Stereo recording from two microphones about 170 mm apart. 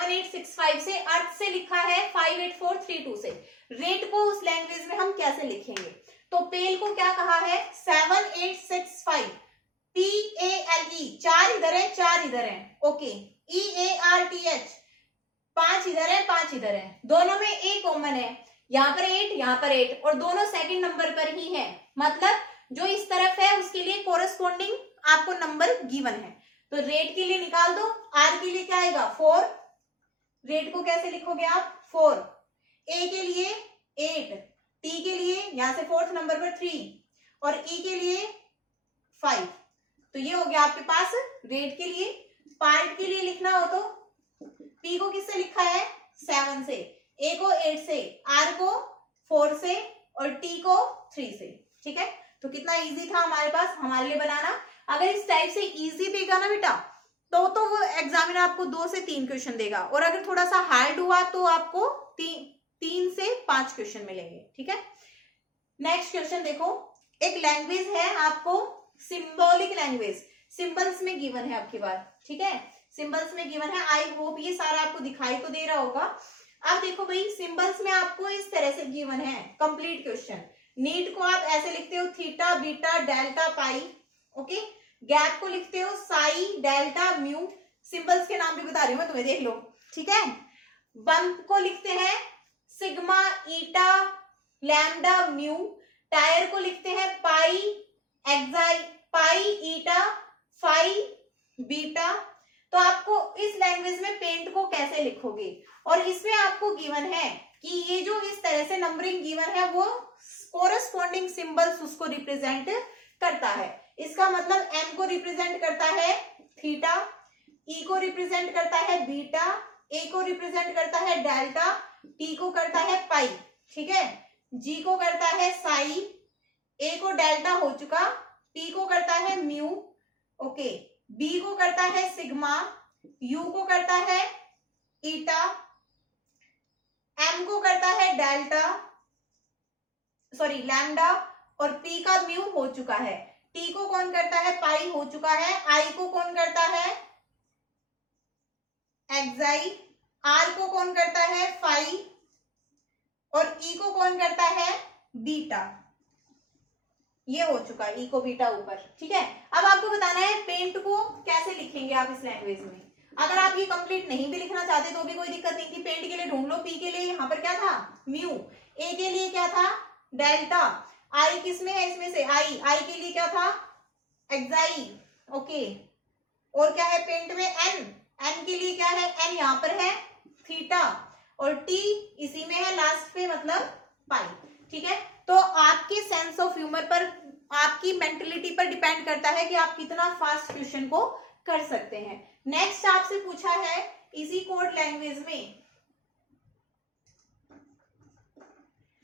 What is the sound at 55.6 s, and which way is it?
A woman's voice, centre (ahead or behind).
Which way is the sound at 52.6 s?
20° left (ahead or behind).